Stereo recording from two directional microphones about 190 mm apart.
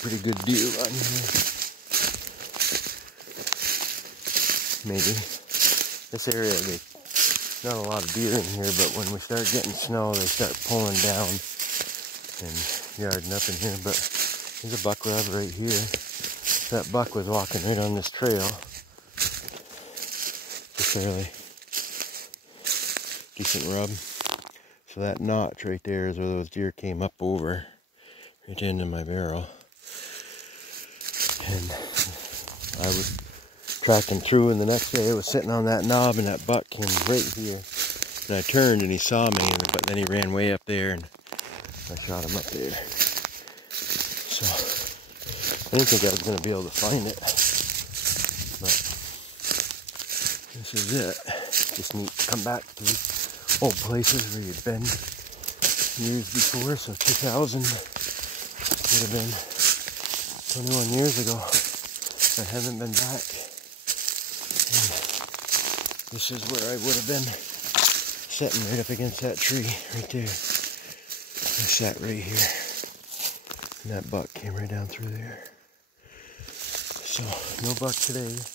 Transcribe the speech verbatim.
pretty good deal on here. Maybe. This area, there's not a lot of deer in here, but when we start getting snow, they start pulling down and yarding up in here. But there's a buck rub right here. That buck was walking right on this trail. It's a fairly decent rub. So that notch right there is where those deer came up over, right into my barrel. And I was tracking through, and the next day I was sitting on that knob, and that buck came right here. And I turned and he saw me, but then he ran way up there, and I shot him up there. So I didn't think I was going to be able to find it, but this is it. Just neat to come back to these old places where you'd been years before. So two thousand would have been twenty-one years ago. I haven't been back. And this is where I would have been sitting, right up against that tree right there. I sat right here, and that buck came right down through there. So no buck today.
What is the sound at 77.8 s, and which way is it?
Speech, 15° left (ahead or behind).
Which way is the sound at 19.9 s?
50° right (ahead or behind).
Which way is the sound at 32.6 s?
50° right (ahead or behind).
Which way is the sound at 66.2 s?
30° left (ahead or behind).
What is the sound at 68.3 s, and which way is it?
Speech, 40° left (ahead or behind).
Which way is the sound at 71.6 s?
50° left (ahead or behind).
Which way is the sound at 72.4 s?
50° left (ahead or behind).